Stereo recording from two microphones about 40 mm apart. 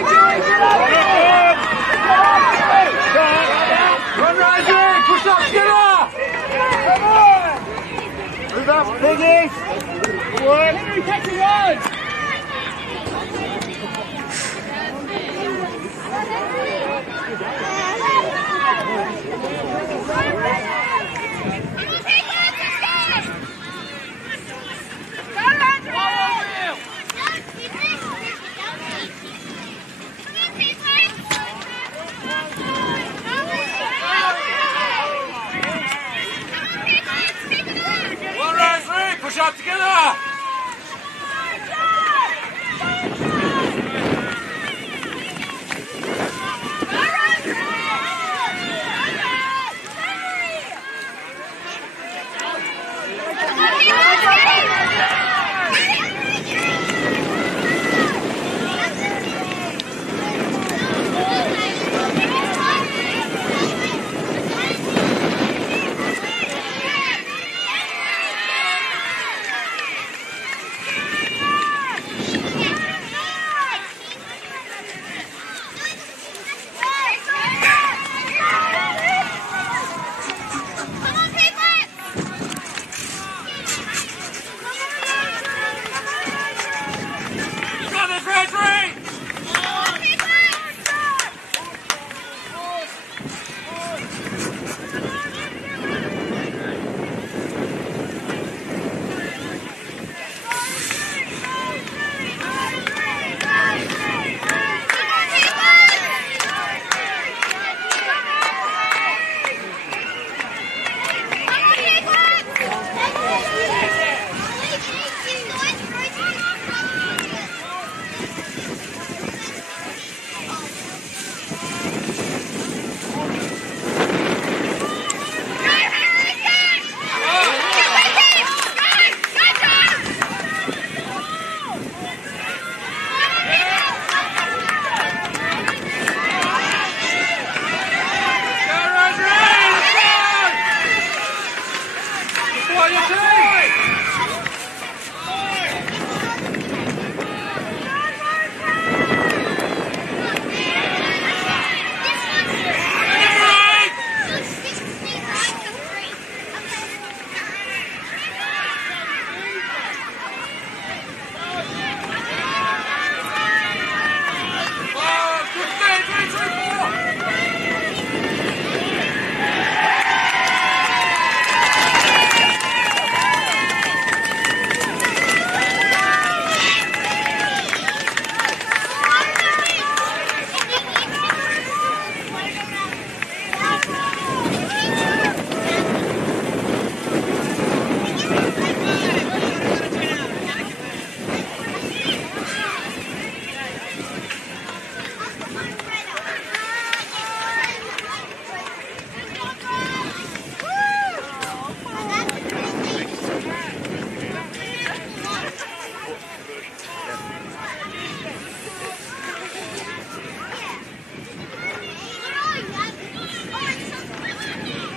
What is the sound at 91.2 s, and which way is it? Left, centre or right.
Chop, right.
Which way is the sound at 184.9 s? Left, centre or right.
Centre.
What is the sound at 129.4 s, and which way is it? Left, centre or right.
Children playing, left.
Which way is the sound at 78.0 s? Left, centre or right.
Centre.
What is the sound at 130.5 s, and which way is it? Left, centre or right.
Run, centre.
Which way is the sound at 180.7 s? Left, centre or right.
Right.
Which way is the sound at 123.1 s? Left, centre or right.
Centre.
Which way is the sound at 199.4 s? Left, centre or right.
Centre.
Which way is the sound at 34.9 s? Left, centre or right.
Centre.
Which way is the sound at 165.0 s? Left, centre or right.
Centre.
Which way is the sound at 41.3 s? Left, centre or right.
Centre.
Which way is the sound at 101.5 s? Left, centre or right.
Centre.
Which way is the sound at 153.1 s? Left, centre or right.
Centre.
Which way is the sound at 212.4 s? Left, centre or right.
Centre.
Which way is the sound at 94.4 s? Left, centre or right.
Centre.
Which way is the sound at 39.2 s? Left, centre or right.
Right.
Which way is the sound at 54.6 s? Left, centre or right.
Centre.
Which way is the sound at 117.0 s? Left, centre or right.
Centre.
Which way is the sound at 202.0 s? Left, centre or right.
Centre.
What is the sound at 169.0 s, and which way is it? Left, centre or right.
Run, centre.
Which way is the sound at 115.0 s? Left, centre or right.
Centre.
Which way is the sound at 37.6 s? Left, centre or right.
Right.